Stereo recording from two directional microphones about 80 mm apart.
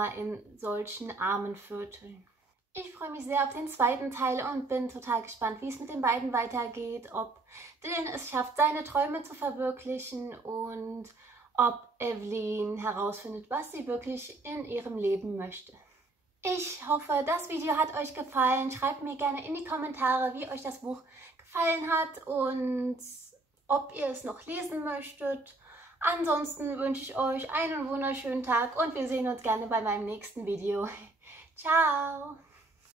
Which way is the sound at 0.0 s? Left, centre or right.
Right.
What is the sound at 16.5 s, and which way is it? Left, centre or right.
A woman's voice, right.